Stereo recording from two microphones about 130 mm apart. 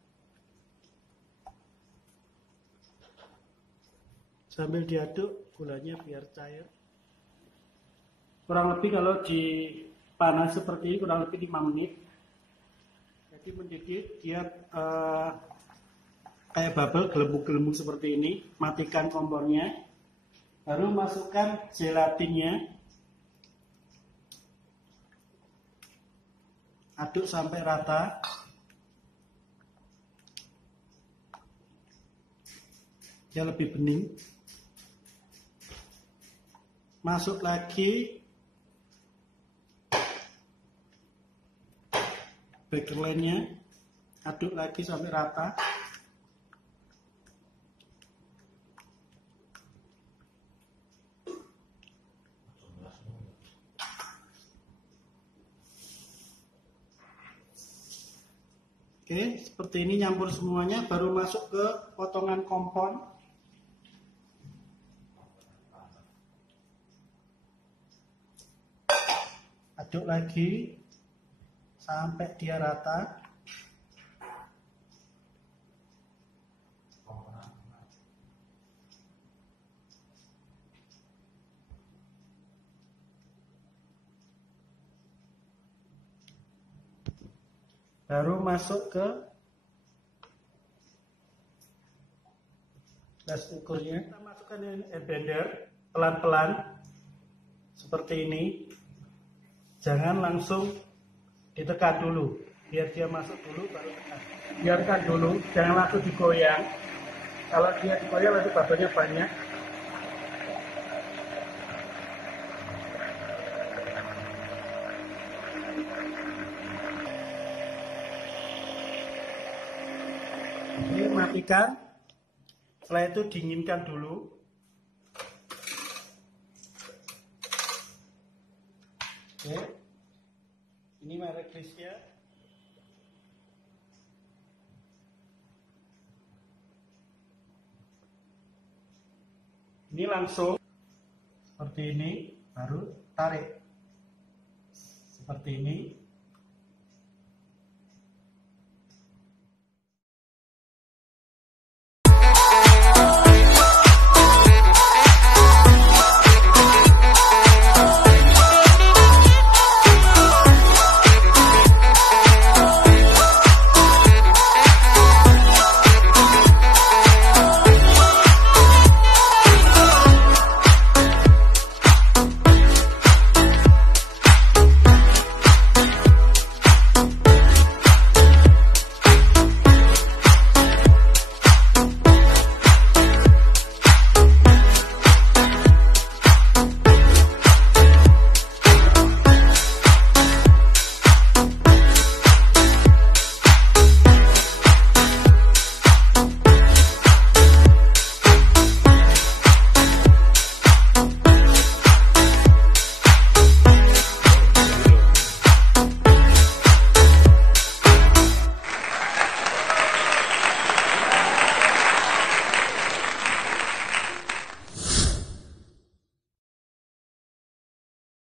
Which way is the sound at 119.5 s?
15° left (ahead or behind).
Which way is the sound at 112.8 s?
Centre (ahead or behind).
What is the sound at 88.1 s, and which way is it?
A man's voice, centre (ahead or behind).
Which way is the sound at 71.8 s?
20° left (ahead or behind).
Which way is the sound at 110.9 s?
Centre (ahead or behind).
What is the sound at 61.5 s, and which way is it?
Speech, 25° left (ahead or behind).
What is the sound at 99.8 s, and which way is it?
A man's voice, 5° left (ahead or behind).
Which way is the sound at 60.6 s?
35° left (ahead or behind).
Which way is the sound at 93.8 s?
5° left (ahead or behind).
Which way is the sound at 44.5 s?
15° left (ahead or behind).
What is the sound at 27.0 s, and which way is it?
Speech, 20° left (ahead or behind).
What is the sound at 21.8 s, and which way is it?
Speech, 20° left (ahead or behind).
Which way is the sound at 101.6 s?
10° left (ahead or behind).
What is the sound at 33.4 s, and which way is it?
Speech, 25° left (ahead or behind).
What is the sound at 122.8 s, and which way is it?
Speech, 5° left (ahead or behind).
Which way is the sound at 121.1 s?
20° left (ahead or behind).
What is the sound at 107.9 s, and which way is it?
A man's voice, 20° left (ahead or behind).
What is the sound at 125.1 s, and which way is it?
Coin, centre (ahead or behind).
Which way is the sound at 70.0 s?
20° left (ahead or behind).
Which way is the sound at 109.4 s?
Centre (ahead or behind).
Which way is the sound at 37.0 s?
35° left (ahead or behind).